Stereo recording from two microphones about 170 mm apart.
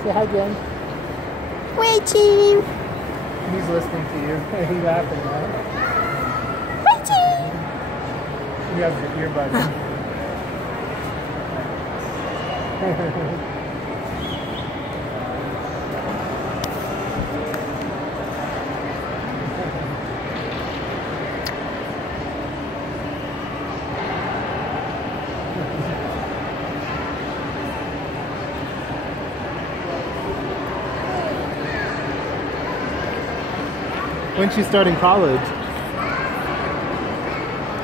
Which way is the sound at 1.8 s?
20° left (ahead or behind).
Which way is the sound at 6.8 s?
25° left (ahead or behind).